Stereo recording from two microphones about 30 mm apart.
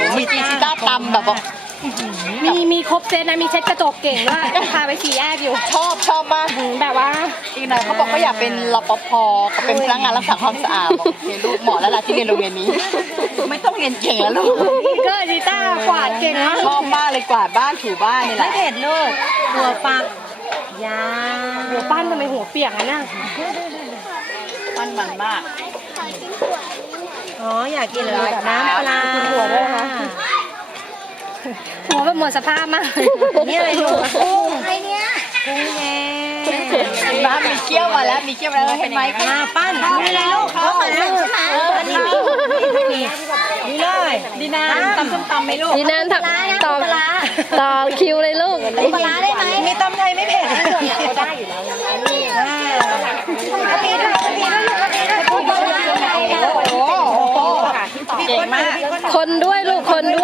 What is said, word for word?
มีจีซีต้าตำแบบว่ามีมีครบเซตนะมีเช็ดกระจกเก่งด้วยพาไปสี่แยกอยู่ชอบชอบมากแบบว่าอีกหน่อยเขาบอกว่าอยากเป็นรปภกับเป็นพนักงานรักษาความสะอาดเรียนรู้เหมาะแล้วล่ะที่เรียนโรงเรียนนี้ไม่ต้องเรียนเก่งแล้วลูกก็จีต้ากวาดเก่งนะชอบมากเลยกวาดบ้านถูบ้านนี่แหละไม่เผ็ดลูกหัวปักยาหัวปั้นทำไมหัวเปียกอ่ะน่ะปั้นมันมากอ๋ออยากกินเลยแบบน้ำปลาหัวด้วยค่ะหัวแบบหมดสภาพมากนี่อะไรลูกกุ้งอะไรเนี่ยกุ้งแห้งบ้ามีเคี่ยวมาแล้วมีเคี่ยวแล้วเห็นไหมมาปั้นมีอะไรลูกเขามาแล้วใช่ไหมอันนี้มีนี่เลยดีนานตำส้มตำไหมลูกดีนานทำต่อต่อคิวเลยลูกปลาได้ไหมมีตำไทยไม่เผ็ดก็ได้อยู่แล้วมีด้วยมีด้วยลูกมีด้วยเก่งมากคนด้วยลูกคนด้วย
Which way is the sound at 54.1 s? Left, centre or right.
Right.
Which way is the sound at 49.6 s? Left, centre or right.
Right.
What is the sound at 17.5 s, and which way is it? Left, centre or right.
Speech, left.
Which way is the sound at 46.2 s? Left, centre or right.
Right.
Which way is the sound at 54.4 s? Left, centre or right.
Right.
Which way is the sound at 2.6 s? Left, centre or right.
Right.